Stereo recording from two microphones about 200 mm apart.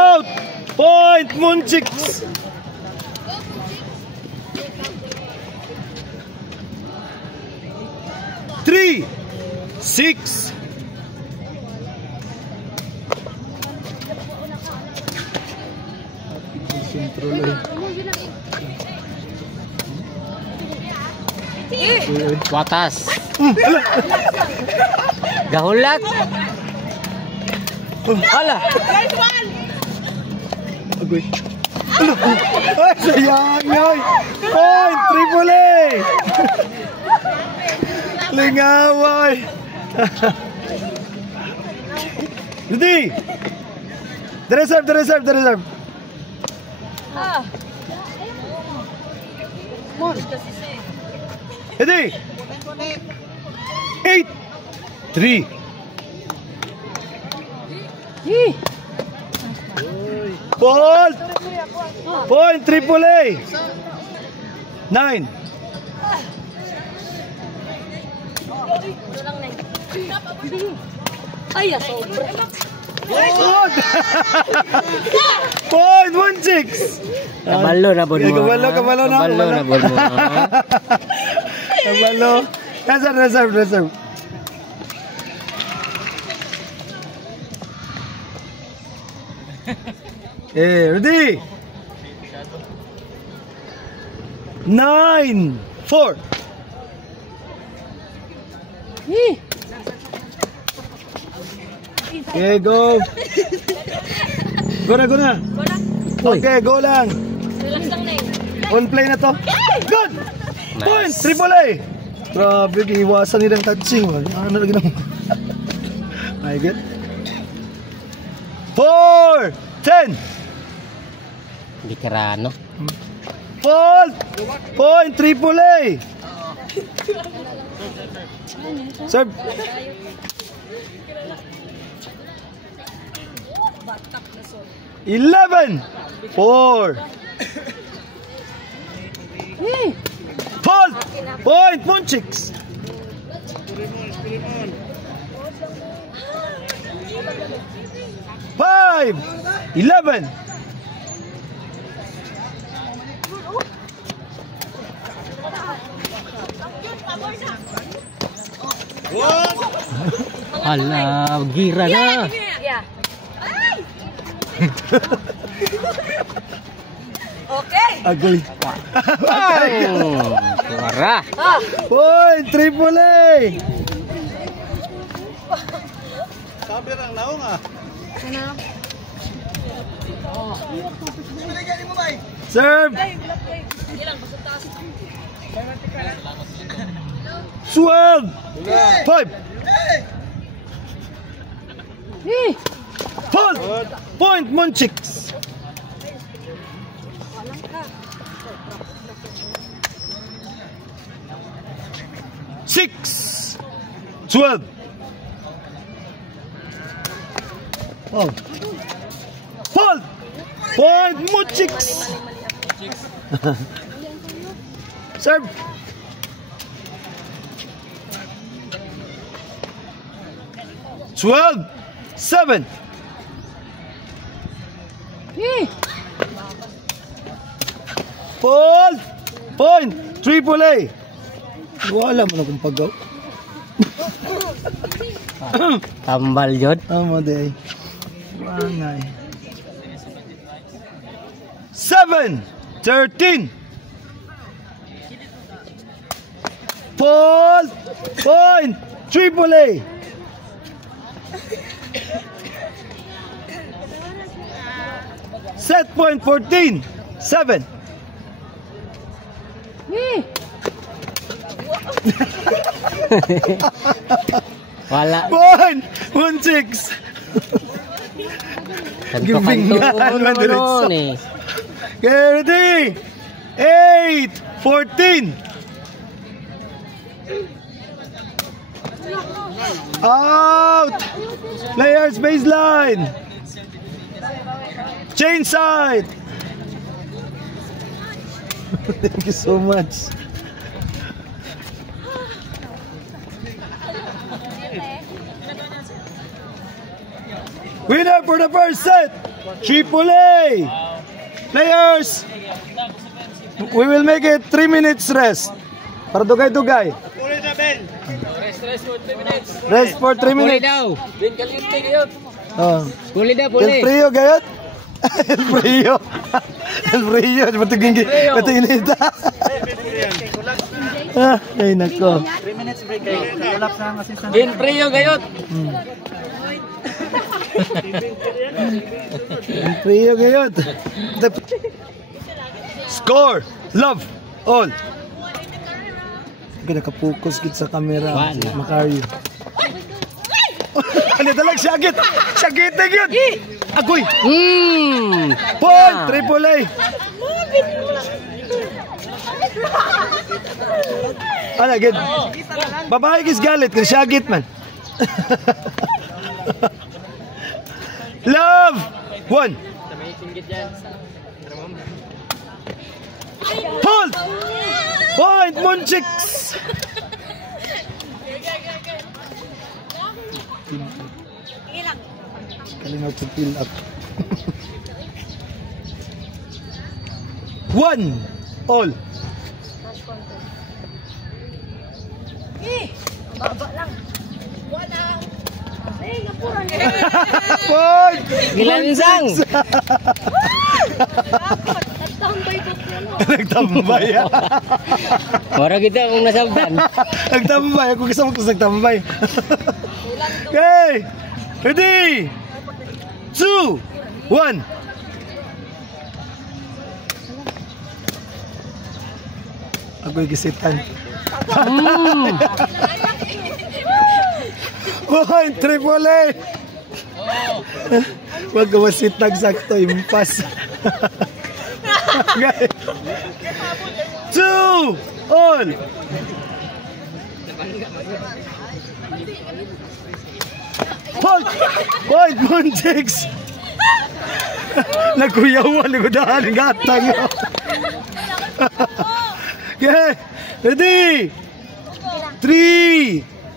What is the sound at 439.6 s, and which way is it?
Speech, 45° right (ahead or behind).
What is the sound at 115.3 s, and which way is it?
Vehicle, 50° right (ahead or behind).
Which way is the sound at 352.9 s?
45° right (ahead or behind).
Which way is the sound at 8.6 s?
55° right (ahead or behind).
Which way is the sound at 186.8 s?
60° left (ahead or behind).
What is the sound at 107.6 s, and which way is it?
Speech, 25° right (ahead or behind).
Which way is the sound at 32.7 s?
45° right (ahead or behind).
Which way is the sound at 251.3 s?
55° left (ahead or behind).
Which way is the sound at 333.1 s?
5° right (ahead or behind).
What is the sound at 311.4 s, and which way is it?
Speech, 35° right (ahead or behind).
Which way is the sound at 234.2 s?
25° left (ahead or behind).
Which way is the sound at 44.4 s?
40° right (ahead or behind).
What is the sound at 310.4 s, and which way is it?
Speech, 60° left (ahead or behind).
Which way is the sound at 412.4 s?
45° right (ahead or behind).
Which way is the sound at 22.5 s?
Centre (ahead or behind).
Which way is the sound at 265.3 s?
45° right (ahead or behind).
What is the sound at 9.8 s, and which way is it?
Music, 50° right (ahead or behind).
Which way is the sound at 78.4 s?
45° right (ahead or behind).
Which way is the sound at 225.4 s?
Centre (ahead or behind).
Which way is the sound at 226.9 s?
35° left (ahead or behind).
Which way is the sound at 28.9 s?
35° left (ahead or behind).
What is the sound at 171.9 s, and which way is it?
Speech, 55° right (ahead or behind).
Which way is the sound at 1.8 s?
40° left (ahead or behind).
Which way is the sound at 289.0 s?
45° right (ahead or behind).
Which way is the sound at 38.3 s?
45° right (ahead or behind).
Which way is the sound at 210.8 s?
50° right (ahead or behind).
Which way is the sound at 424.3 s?
50° right (ahead or behind).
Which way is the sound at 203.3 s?
45° right (ahead or behind).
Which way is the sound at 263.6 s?
50° right (ahead or behind).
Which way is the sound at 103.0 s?
50° left (ahead or behind).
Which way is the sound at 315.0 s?
15° left (ahead or behind).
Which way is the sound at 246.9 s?
55° right (ahead or behind).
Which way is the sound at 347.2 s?
25° left (ahead or behind).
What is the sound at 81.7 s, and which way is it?
Speech, 35° left (ahead or behind).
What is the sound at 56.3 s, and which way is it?
Chop, 60° left (ahead or behind).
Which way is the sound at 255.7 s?
40° right (ahead or behind).